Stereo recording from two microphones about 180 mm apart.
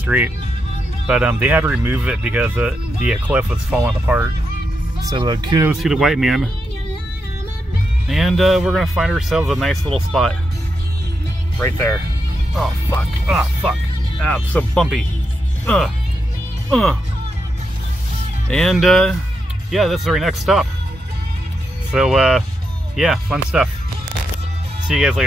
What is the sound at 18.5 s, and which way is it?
Speech, centre (ahead or behind).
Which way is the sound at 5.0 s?
20° right (ahead or behind).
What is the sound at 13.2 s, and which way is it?
Music, 5° right (ahead or behind).